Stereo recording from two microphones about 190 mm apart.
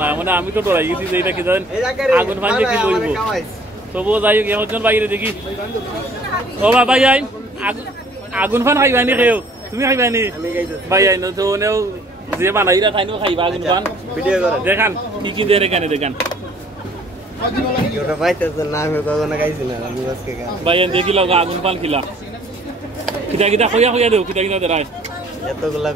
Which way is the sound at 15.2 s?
30° right (ahead or behind).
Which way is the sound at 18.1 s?
Centre (ahead or behind).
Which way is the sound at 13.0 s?
25° right (ahead or behind).